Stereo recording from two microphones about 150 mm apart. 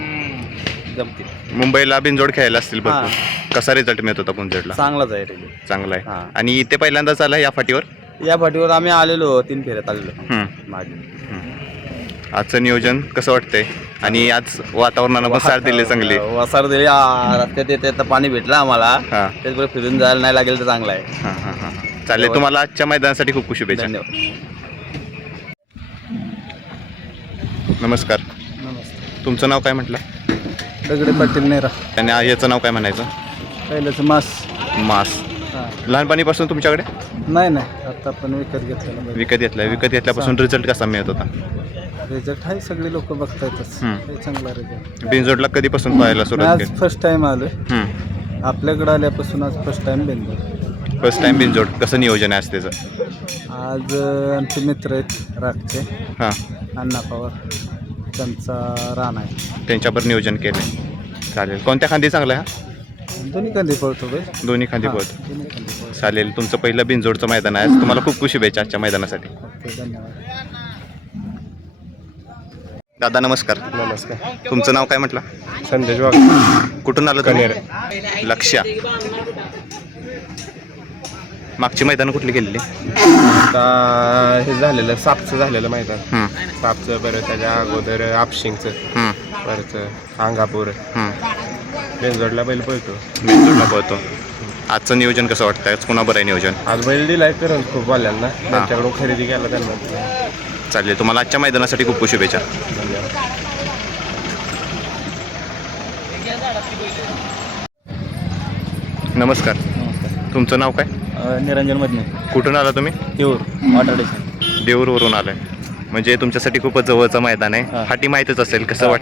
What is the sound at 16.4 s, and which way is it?
A man's voice, 35° right (ahead or behind).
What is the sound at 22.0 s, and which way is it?
A man's voice, 10° right (ahead or behind).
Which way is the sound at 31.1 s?
15° right (ahead or behind).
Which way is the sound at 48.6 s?
35° right (ahead or behind).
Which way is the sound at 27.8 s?
5° right (ahead or behind).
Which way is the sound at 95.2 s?
10° right (ahead or behind).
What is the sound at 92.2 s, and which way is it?
Speech, 30° right (ahead or behind).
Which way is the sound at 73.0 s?
25° right (ahead or behind).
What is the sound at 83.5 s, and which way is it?
Speech, 35° right (ahead or behind).